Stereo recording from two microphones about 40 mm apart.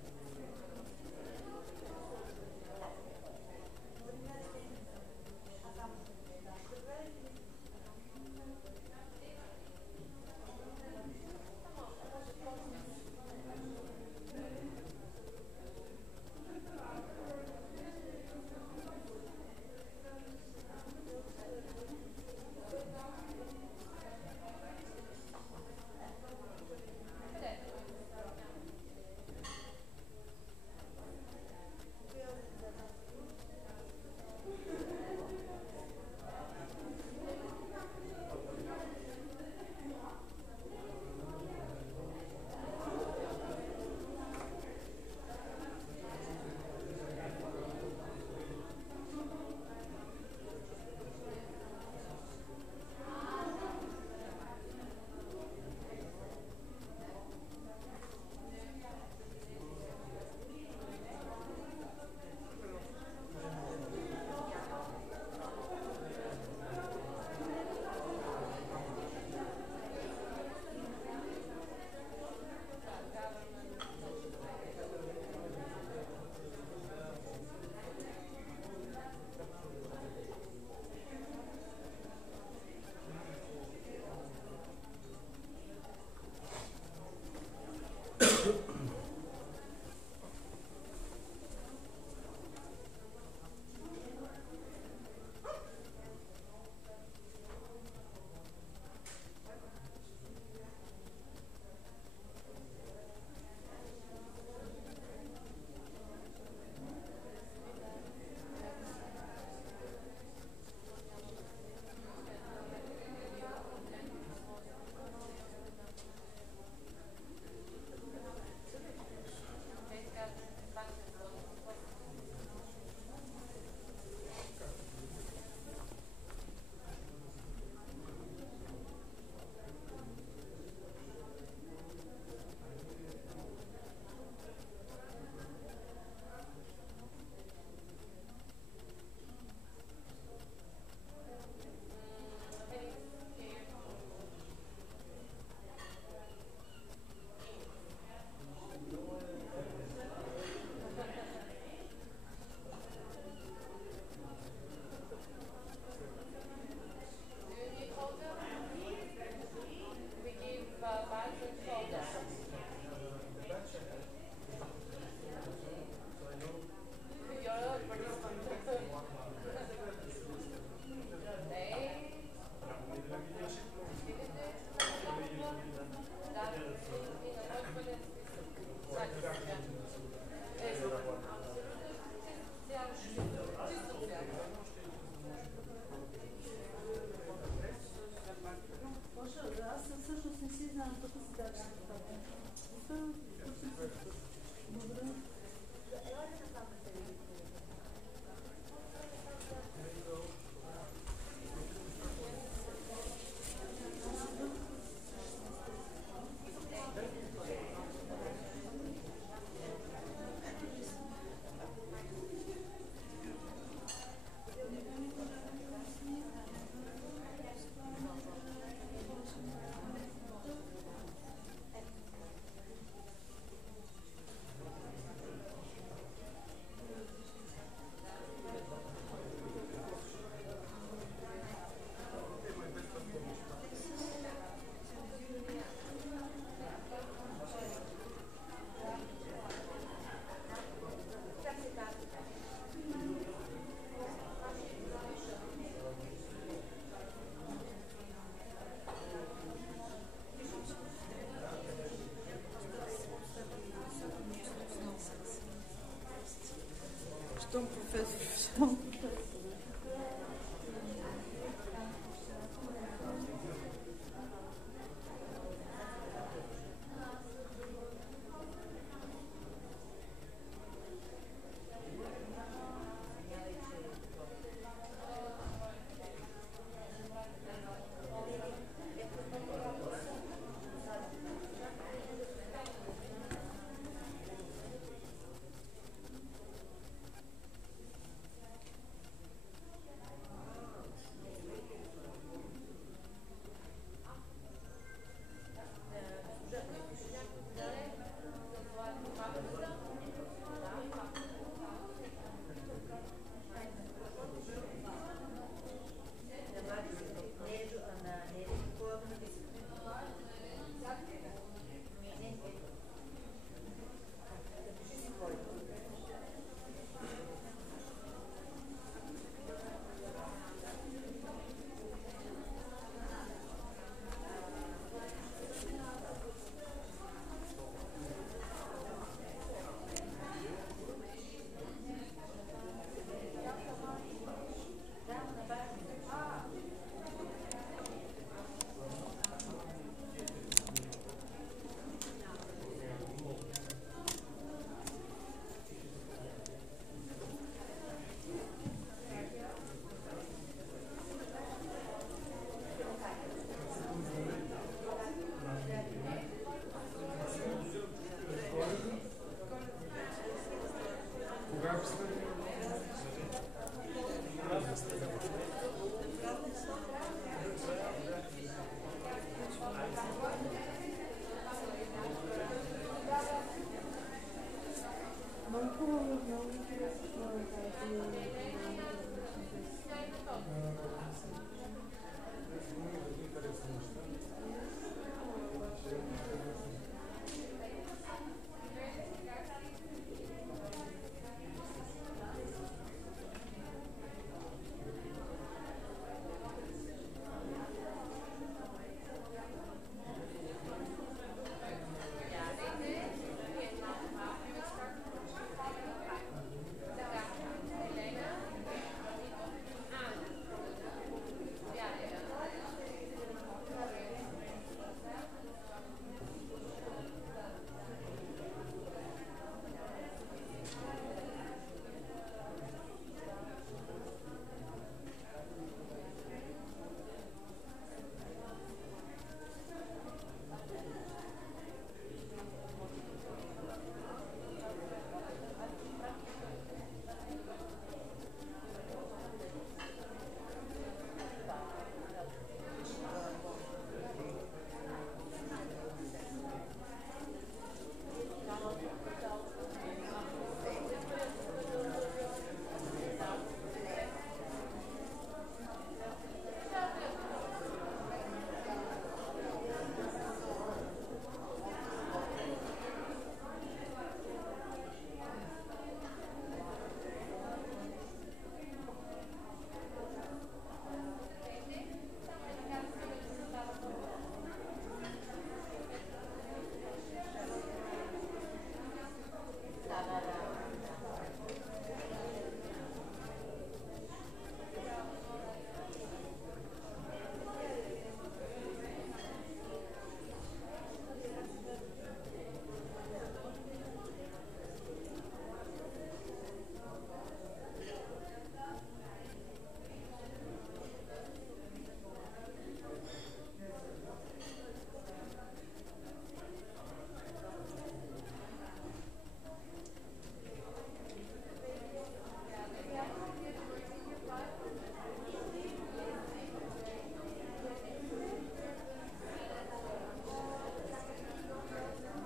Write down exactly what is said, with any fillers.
Что, профессор? Что?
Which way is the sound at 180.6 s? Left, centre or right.
Right.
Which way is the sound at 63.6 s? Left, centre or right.
Centre.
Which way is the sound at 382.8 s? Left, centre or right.
Centre.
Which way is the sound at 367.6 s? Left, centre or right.
Centre.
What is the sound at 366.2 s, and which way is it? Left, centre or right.
Chatter, centre.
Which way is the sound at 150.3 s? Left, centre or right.
Centre.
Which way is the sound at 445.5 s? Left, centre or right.
Centre.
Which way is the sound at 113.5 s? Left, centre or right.
Centre.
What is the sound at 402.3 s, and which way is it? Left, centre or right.
Chatter, right.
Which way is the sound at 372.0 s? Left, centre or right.
Centre.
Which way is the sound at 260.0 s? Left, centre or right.
Centre.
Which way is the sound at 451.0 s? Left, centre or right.
Centre.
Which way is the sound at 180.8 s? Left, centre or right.
Centre.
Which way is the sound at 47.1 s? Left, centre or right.
Centre.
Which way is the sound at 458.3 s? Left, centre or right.
Right.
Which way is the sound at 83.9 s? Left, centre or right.
Centre.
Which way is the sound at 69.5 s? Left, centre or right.
Centre.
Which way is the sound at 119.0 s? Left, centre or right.
Centre.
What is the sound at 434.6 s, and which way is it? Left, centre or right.
Clip-clop, centre.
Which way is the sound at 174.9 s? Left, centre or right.
Centre.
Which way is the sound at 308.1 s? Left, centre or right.
Centre.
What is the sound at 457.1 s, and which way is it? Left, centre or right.
Chatter, centre.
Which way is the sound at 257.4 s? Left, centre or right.
Centre.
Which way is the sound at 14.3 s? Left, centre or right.
Centre.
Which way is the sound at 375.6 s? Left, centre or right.
Centre.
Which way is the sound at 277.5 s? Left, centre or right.
Centre.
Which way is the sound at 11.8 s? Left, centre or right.
Centre.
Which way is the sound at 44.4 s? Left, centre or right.
Centre.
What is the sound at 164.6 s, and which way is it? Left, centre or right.
Clip-clop, centre.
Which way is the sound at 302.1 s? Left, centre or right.
Centre.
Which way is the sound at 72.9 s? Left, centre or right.
Centre.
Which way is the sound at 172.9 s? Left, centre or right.
Centre.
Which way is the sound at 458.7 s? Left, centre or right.
Centre.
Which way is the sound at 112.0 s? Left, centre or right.
Centre.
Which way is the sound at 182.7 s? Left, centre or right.
Centre.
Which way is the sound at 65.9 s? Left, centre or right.
Centre.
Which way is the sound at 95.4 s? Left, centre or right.
Right.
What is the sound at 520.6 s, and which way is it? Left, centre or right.
Clip-clop, centre.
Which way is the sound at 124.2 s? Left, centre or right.
Centre.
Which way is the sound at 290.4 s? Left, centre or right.
Centre.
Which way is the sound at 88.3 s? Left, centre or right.
Centre.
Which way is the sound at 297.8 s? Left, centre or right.
Centre.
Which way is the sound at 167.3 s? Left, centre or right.
Right.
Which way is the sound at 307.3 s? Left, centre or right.
Right.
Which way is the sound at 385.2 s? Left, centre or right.
Centre.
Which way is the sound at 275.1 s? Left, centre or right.
Centre.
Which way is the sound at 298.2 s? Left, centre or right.
Centre.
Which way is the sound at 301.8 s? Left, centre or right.
Right.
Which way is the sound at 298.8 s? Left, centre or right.
Centre.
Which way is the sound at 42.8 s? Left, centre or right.
Centre.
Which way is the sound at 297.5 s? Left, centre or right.
Right.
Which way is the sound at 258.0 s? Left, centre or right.
Right.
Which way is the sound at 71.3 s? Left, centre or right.
Centre.